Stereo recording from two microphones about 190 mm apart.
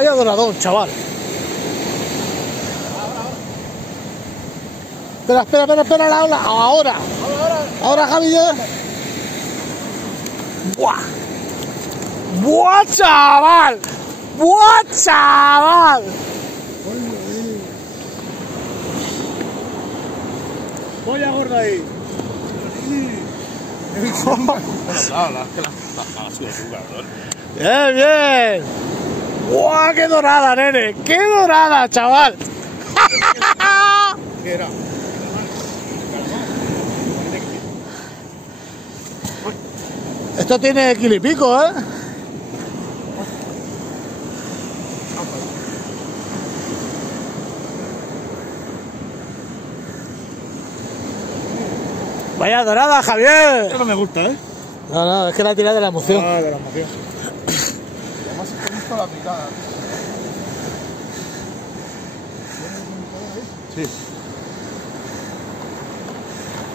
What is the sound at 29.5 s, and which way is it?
Speech, 20° left (ahead or behind).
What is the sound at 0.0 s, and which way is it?
Speech, 15° left (ahead or behind).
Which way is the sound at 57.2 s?
50° left (ahead or behind).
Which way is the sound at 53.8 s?
50° left (ahead or behind).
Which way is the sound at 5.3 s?
20° left (ahead or behind).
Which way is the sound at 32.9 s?
5° right (ahead or behind).